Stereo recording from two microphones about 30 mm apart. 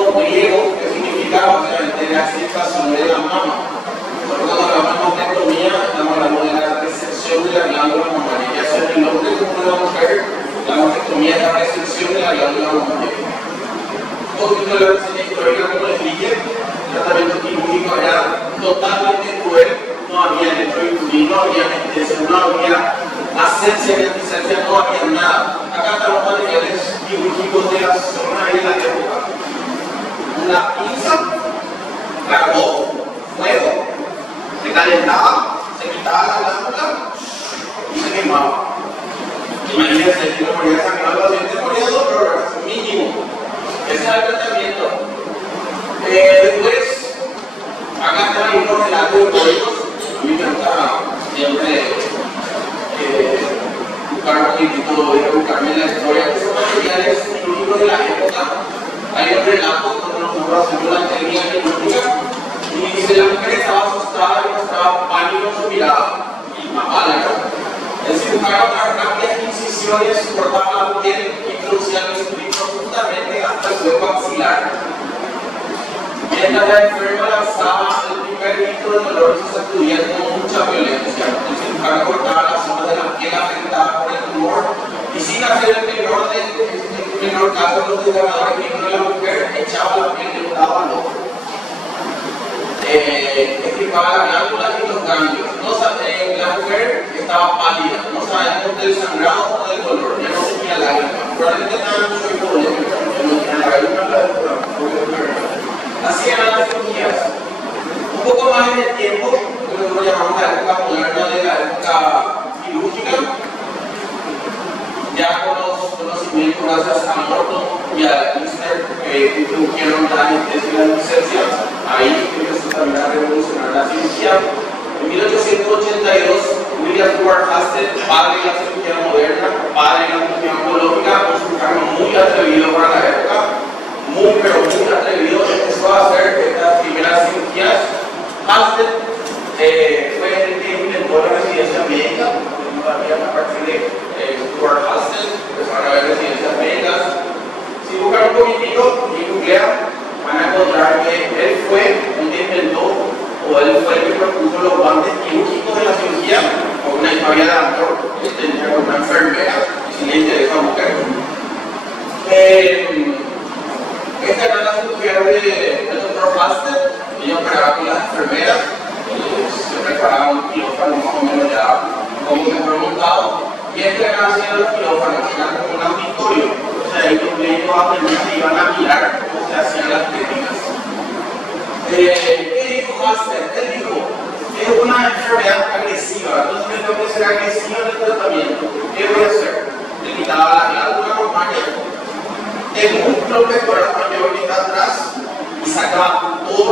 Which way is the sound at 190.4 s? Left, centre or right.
Centre.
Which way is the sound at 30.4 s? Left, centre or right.
Centre.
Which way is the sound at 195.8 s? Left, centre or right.
Centre.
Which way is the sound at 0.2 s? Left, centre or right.
Centre.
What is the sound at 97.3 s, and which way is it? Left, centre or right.
Speech, left.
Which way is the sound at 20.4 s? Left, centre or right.
Centre.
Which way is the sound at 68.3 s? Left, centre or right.
Centre.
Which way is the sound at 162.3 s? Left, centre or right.
Left.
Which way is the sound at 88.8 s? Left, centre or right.
Centre.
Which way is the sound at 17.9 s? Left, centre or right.
Centre.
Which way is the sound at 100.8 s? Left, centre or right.
Centre.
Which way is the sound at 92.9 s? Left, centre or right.
Centre.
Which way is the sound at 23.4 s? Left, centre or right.
Centre.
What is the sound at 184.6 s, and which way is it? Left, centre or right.
A man's voice, centre.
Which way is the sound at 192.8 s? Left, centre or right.
Centre.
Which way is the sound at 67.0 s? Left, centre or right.
Centre.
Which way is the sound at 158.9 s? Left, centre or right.
Centre.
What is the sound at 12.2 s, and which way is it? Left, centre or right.
Chatter, centre.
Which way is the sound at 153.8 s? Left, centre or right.
Centre.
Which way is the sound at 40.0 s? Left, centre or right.
Centre.